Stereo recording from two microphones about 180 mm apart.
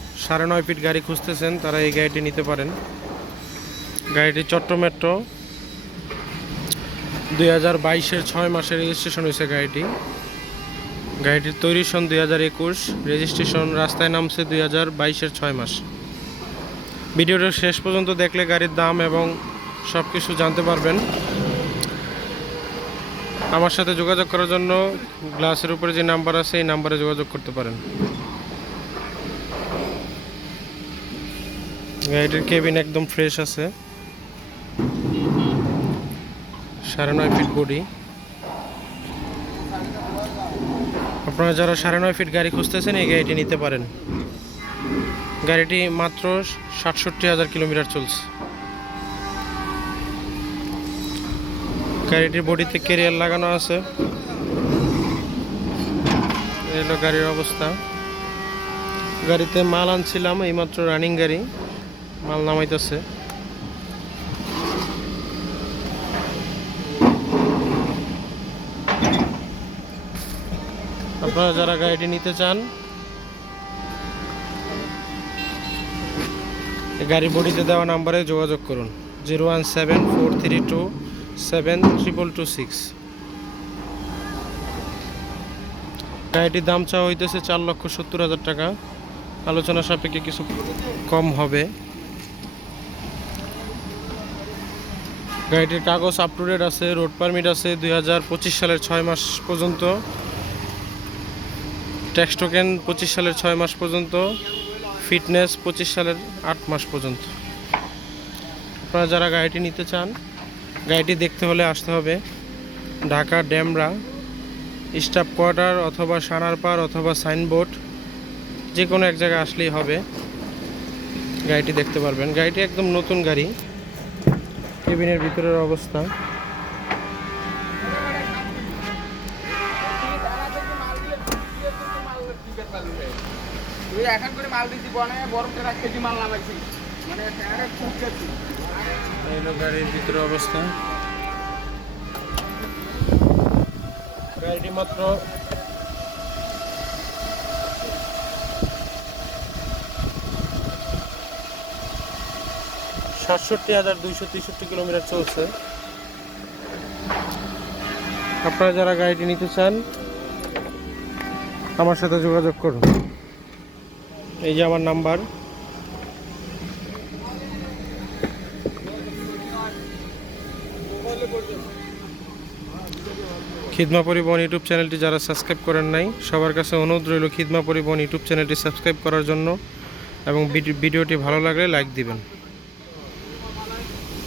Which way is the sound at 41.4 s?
Centre (ahead or behind).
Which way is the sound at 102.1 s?
Centre (ahead or behind).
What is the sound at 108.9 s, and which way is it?
Speech, 5° right (ahead or behind).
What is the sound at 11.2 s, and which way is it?
Speech, centre (ahead or behind).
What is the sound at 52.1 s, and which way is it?
Speech, centre (ahead or behind).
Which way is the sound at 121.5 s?
Centre (ahead or behind).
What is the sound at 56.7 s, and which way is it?
Speech, centre (ahead or behind).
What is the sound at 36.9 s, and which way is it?
Speech, centre (ahead or behind).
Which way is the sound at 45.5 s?
Centre (ahead or behind).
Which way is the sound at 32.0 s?
Centre (ahead or behind).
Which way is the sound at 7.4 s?
Centre (ahead or behind).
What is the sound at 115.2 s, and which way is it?
Speech, 5° right (ahead or behind).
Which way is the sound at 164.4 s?
Centre (ahead or behind).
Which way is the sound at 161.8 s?
20° right (ahead or behind).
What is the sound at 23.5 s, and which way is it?
Speech, centre (ahead or behind).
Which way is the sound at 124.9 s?
15° right (ahead or behind).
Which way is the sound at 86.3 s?
10° right (ahead or behind).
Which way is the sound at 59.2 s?
5° right (ahead or behind).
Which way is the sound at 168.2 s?
75° left (ahead or behind).